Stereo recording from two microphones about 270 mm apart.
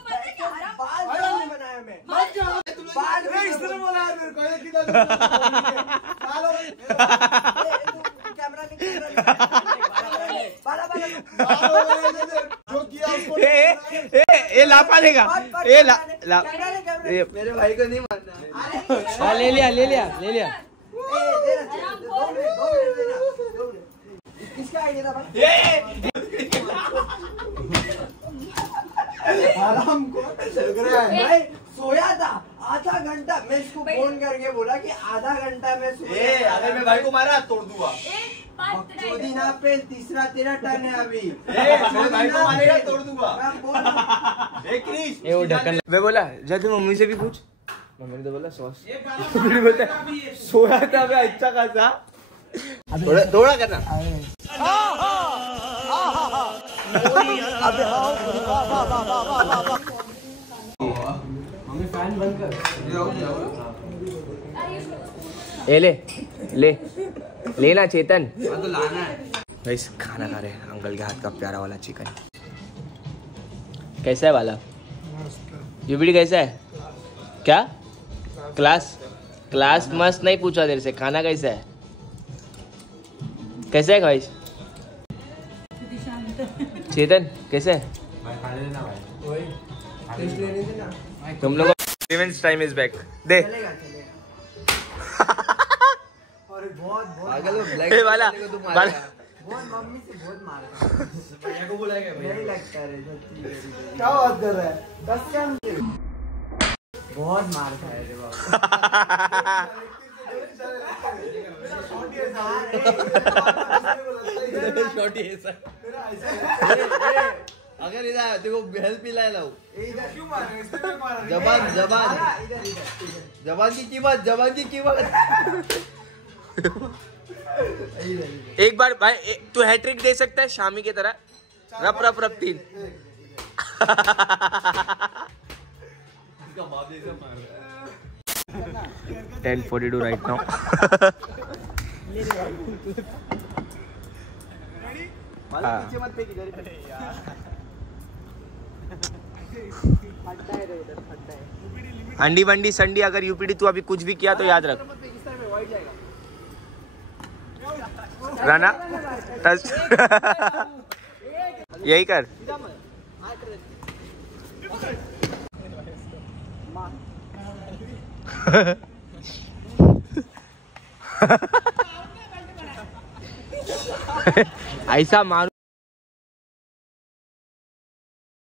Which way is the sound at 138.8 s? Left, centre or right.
Centre.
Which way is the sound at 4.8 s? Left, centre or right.
Centre.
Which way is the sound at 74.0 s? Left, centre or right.
Centre.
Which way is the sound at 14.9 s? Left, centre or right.
Centre.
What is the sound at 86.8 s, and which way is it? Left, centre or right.
Speech, centre.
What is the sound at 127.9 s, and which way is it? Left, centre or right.
A man's voice, right.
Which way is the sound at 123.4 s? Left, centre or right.
Right.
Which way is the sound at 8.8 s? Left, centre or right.
Centre.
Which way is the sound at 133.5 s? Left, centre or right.
Centre.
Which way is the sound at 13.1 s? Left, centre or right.
Centre.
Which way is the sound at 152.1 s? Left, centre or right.
Centre.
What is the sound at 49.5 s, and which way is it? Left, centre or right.
Speech, centre.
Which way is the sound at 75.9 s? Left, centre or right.
Centre.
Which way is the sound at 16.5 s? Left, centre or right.
Centre.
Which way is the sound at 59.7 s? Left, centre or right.
Centre.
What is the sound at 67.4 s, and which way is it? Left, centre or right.
A man's voice, centre.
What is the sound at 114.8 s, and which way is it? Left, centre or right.
A man's voice, right.